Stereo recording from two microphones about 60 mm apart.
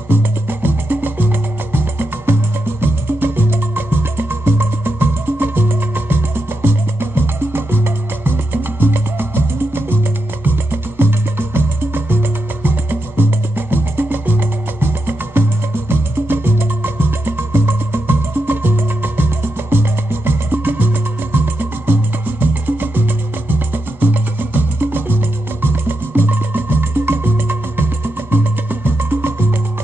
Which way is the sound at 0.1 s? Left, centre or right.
Right.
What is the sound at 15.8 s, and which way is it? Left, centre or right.
Music, right.